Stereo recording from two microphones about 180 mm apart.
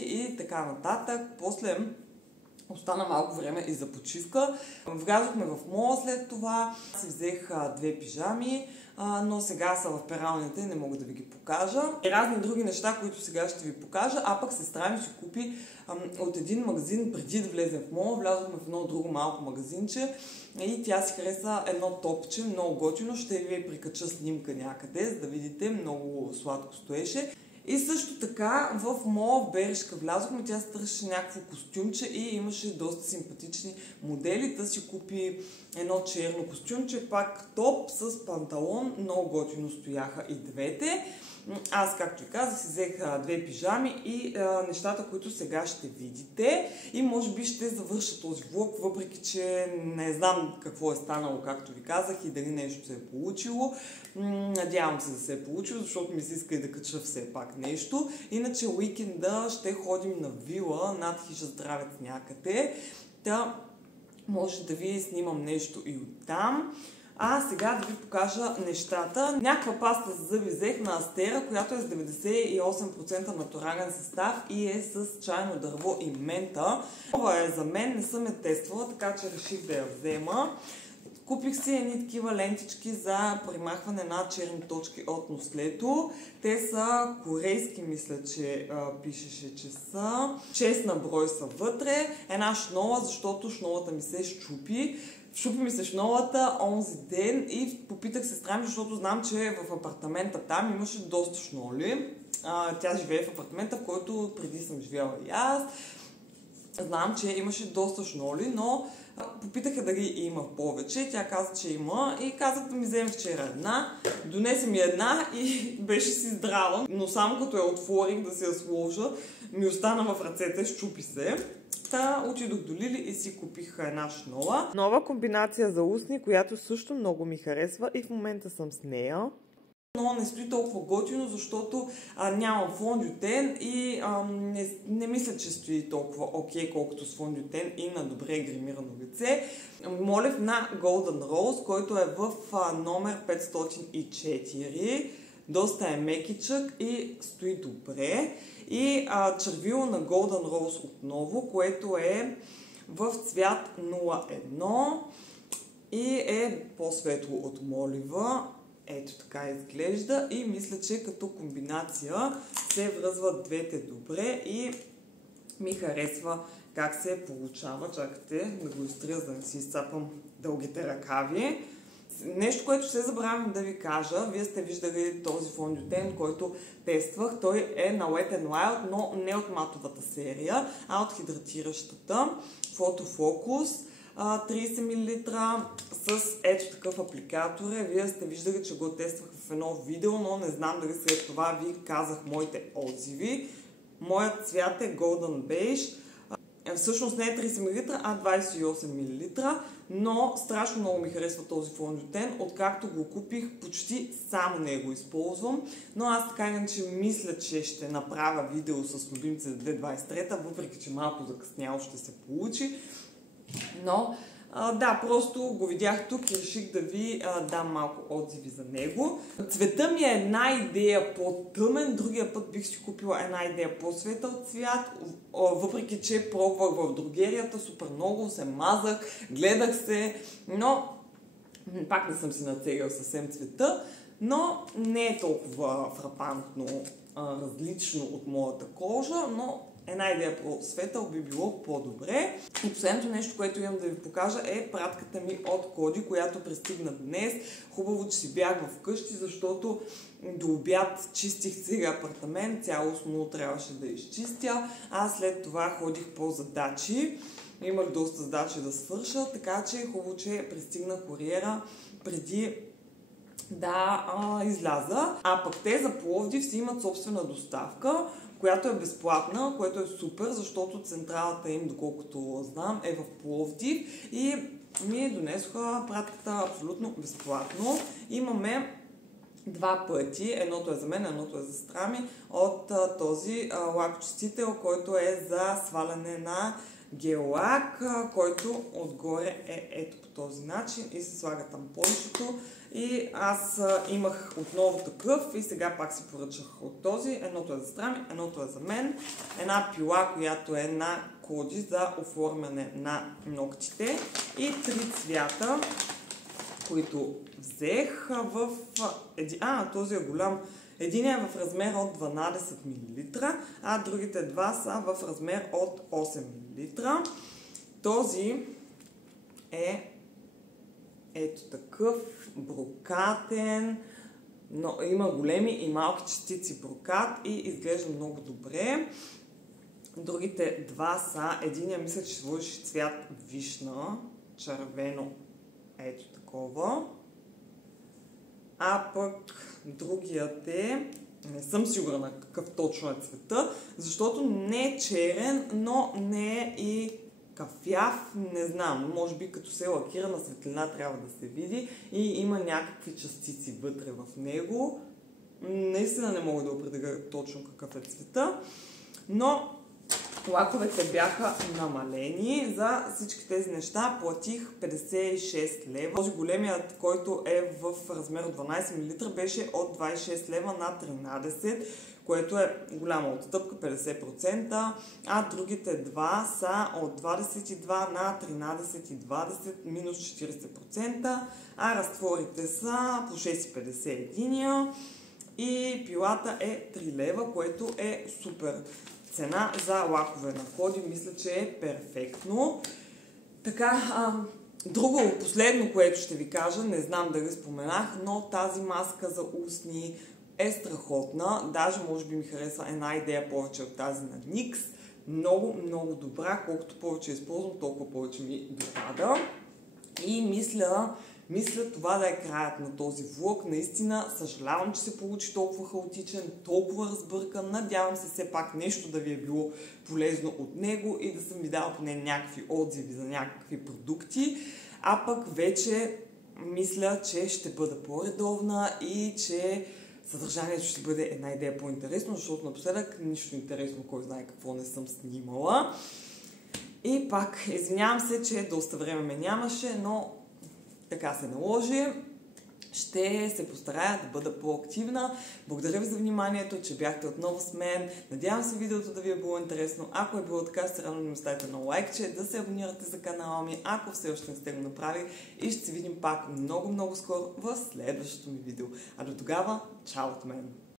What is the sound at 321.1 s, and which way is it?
A man's voice, centre (ahead or behind).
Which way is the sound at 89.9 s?
5° left (ahead or behind).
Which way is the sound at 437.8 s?
Centre (ahead or behind).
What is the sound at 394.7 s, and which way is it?
A man's voice, centre (ahead or behind).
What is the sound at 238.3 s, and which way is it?
Speech, centre (ahead or behind).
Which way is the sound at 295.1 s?
Centre (ahead or behind).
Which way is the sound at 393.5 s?
5° right (ahead or behind).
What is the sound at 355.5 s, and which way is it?
Speech, centre (ahead or behind).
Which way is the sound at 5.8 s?
5° left (ahead or behind).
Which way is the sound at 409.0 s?
10° right (ahead or behind).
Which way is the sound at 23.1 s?
Centre (ahead or behind).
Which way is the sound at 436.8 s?
Centre (ahead or behind).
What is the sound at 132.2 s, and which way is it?
A man's voice, centre (ahead or behind).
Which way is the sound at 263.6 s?
Centre (ahead or behind).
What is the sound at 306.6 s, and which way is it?
Speech, 20° right (ahead or behind).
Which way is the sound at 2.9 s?
Centre (ahead or behind).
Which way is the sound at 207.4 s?
Centre (ahead or behind).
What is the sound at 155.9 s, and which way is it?
Speech, 5° right (ahead or behind).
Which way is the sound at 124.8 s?
15° left (ahead or behind).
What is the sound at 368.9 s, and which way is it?
Speech, centre (ahead or behind).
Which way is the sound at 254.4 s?
Centre (ahead or behind).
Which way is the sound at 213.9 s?
10° right (ahead or behind).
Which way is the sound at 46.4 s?
Centre (ahead or behind).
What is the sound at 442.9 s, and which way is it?
Speech, centre (ahead or behind).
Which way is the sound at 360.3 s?
10° right (ahead or behind).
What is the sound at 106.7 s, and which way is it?
Speech, centre (ahead or behind).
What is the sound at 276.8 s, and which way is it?
Speech, centre (ahead or behind).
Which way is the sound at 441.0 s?
Centre (ahead or behind).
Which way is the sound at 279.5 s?
Centre (ahead or behind).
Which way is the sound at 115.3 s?
Centre (ahead or behind).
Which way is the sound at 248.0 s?
Centre (ahead or behind).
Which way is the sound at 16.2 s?
5° left (ahead or behind).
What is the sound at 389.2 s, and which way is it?
Speech, centre (ahead or behind).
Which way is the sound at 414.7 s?
Centre (ahead or behind).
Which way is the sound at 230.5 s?
Centre (ahead or behind).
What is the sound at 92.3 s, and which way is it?
Speech, centre (ahead or behind).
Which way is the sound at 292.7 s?
Centre (ahead or behind).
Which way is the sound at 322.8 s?
Centre (ahead or behind).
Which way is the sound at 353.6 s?
10° right (ahead or behind).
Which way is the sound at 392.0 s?
Centre (ahead or behind).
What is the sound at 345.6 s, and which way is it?
Speech, centre (ahead or behind).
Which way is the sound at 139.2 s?
Centre (ahead or behind).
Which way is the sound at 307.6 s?
Centre (ahead or behind).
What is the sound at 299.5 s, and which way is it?
A man's voice, centre (ahead or behind).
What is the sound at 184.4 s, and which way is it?
Speech, 5° right (ahead or behind).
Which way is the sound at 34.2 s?
5° left (ahead or behind).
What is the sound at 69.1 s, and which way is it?
Speech, centre (ahead or behind).